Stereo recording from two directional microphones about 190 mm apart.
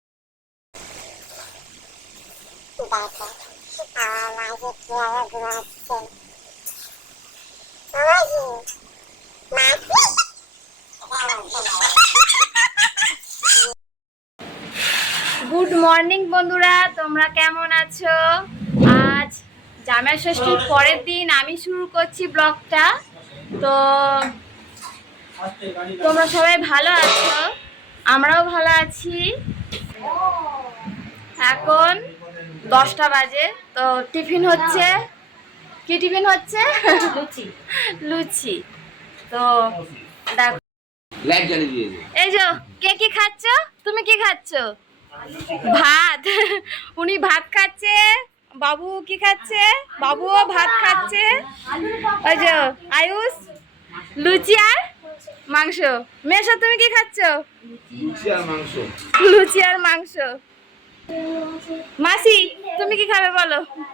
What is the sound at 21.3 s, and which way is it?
Speech, 5° left (ahead or behind).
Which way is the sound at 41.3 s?
30° left (ahead or behind).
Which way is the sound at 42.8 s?
Centre (ahead or behind).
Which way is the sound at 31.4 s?
15° left (ahead or behind).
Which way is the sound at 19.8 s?
5° left (ahead or behind).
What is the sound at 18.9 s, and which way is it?
Child singing, 5° left (ahead or behind).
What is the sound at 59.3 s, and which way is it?
A woman's voice, 10° left (ahead or behind).